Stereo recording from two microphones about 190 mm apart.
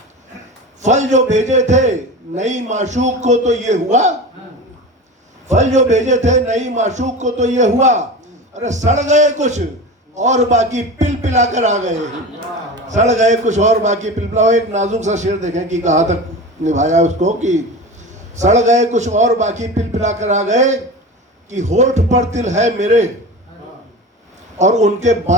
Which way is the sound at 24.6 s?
40° right (ahead or behind).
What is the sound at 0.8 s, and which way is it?
A man's voice, 40° right (ahead or behind).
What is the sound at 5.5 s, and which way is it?
A man's voice, 40° right (ahead or behind).